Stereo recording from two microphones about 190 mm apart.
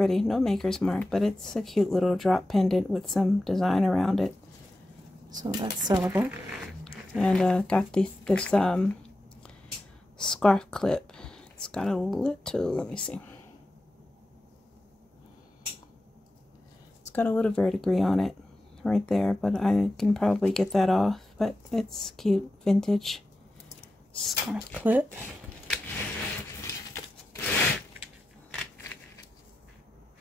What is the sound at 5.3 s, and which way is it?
A woman's voice, 20° right (ahead or behind).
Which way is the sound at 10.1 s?
5° left (ahead or behind).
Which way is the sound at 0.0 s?
Centre (ahead or behind).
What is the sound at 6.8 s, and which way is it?
Speech, 5° left (ahead or behind).